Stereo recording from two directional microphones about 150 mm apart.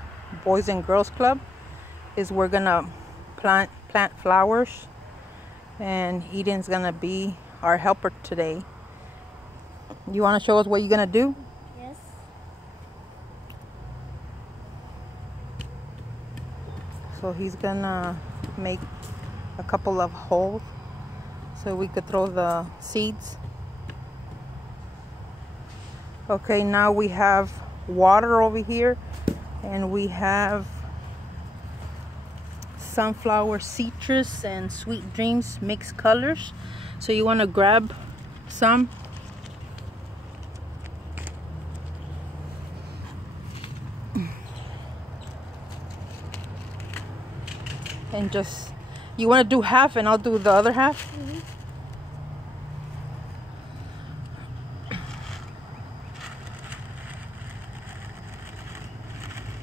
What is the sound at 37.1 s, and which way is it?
Speech, 45° right (ahead or behind).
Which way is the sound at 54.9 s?
35° right (ahead or behind).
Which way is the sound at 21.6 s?
30° right (ahead or behind).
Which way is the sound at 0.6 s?
20° right (ahead or behind).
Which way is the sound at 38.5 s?
55° right (ahead or behind).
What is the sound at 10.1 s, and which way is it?
Speech, 30° right (ahead or behind).